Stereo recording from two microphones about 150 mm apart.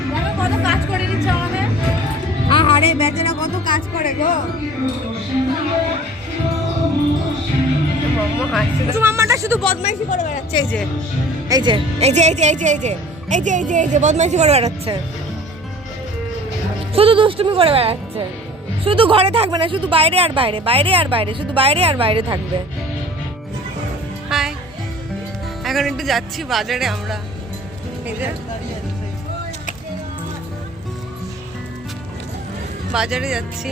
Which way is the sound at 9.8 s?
55° left (ahead or behind).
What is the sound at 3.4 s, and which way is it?
Speech, 30° left (ahead or behind).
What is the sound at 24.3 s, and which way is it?
Music, centre (ahead or behind).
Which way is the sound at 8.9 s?
15° right (ahead or behind).